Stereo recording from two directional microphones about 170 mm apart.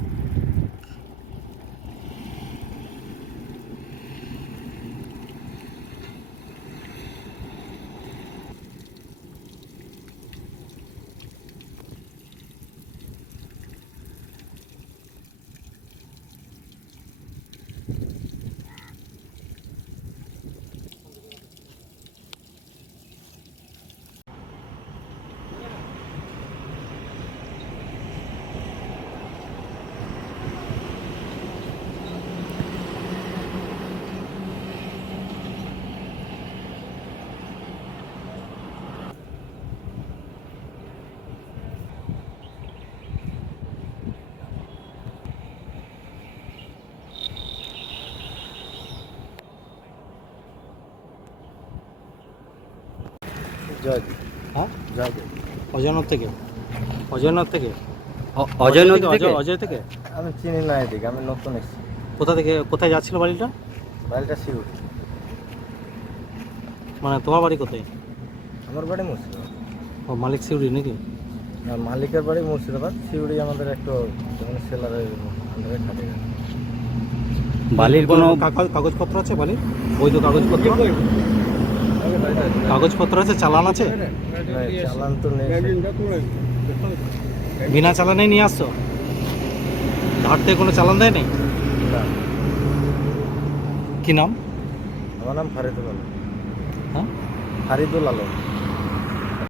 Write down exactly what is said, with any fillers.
হ্যাঁ অজয়নগর থেকে অজয়নগর থেকে অজয়নগর থেকে অজয় থেকে আমি চিনি না এদিকে, আমি নতুন এসেছি। কোথা থেকে কোথায় যাচ্ছিল বাড়িটা? বাড়িটা শিরুর। মানে তোমার বাড়ি কোথায়? আমার বাড়ি মুর্শিদাবাদ। ও মালিক শিউরি নাকি? মালিকের বাড়ি মুর্শিদাবাদ, শিউরি আমাদের একটু সেলারের আন্ডারে থাকে। বালির কোনো কাগজপত্র আছে? বালির বৈধ কাগজপত্র কাগজপত্র আছে? চালান আছে? চালান তো নেই। বিনা চালানে নিয়ে আসছো? ঘাট থেকে কোনো চালান দেয় নেই? কি নাম? আমার নাম ফারিদুল আলম। হ্যাঁ ফারিদুল আলম।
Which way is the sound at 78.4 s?
40° left (ahead or behind).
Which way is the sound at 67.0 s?
30° left (ahead or behind).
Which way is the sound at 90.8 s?
35° left (ahead or behind).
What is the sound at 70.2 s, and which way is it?
Speech, 30° left (ahead or behind).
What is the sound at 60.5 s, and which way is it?
Speech, 20° left (ahead or behind).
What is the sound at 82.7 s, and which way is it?
Speech, 35° left (ahead or behind).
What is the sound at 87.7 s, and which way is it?
Speech, 40° left (ahead or behind).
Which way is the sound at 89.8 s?
40° left (ahead or behind).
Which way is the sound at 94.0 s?
55° left (ahead or behind).